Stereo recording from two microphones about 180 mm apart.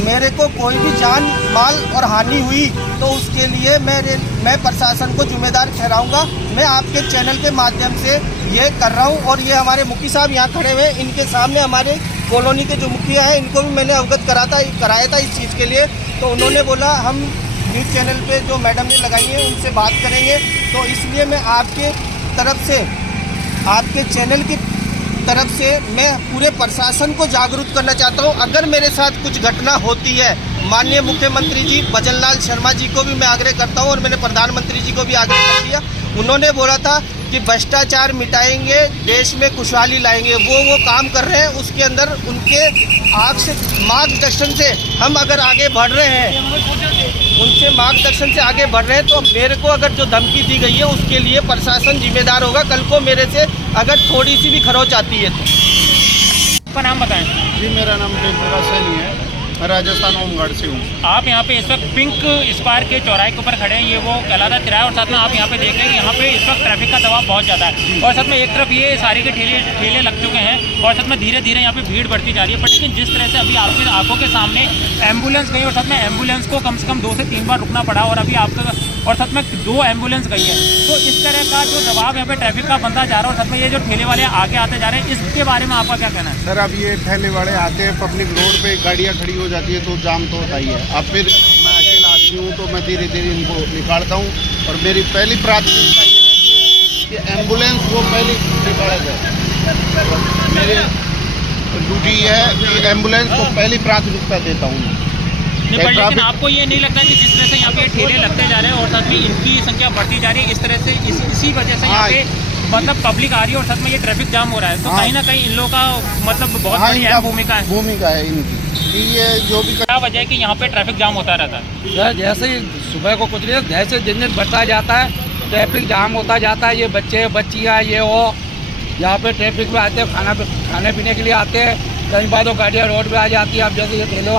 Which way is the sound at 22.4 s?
15° left (ahead or behind).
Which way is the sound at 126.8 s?
20° left (ahead or behind).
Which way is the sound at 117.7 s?
15° right (ahead or behind).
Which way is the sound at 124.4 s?
10° left (ahead or behind).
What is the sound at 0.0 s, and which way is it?
Speech, 15° left (ahead or behind).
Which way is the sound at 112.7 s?
15° left (ahead or behind).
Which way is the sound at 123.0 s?
20° left (ahead or behind).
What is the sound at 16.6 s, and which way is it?
Speech, 15° left (ahead or behind).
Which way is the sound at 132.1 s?
25° left (ahead or behind).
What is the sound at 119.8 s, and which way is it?
Speech, 5° right (ahead or behind).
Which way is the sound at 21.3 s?
15° left (ahead or behind).